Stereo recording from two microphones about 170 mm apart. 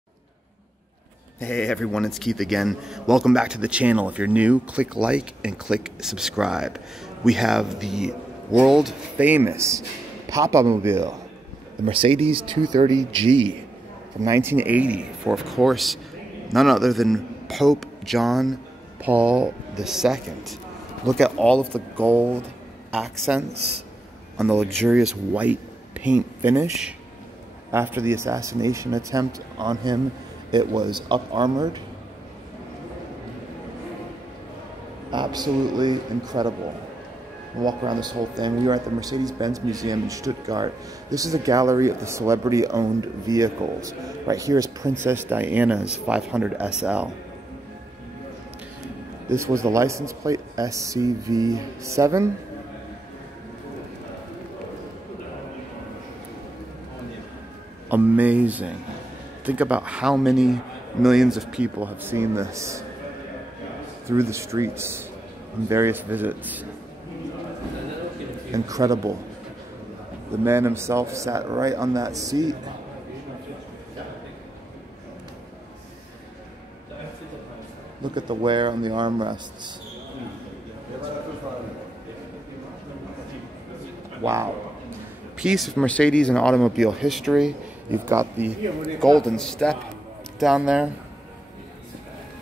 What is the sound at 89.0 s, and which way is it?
Speech, 5° left (ahead or behind).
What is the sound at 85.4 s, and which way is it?
Speech, centre (ahead or behind).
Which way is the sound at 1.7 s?
Centre (ahead or behind).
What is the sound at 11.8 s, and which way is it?
Speech, 30° right (ahead or behind).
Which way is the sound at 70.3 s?
15° right (ahead or behind).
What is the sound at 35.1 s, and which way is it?
Speech, 25° right (ahead or behind).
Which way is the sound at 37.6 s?
25° right (ahead or behind).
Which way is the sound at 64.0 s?
15° right (ahead or behind).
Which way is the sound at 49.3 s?
15° right (ahead or behind).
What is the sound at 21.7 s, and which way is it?
Speech, 10° right (ahead or behind).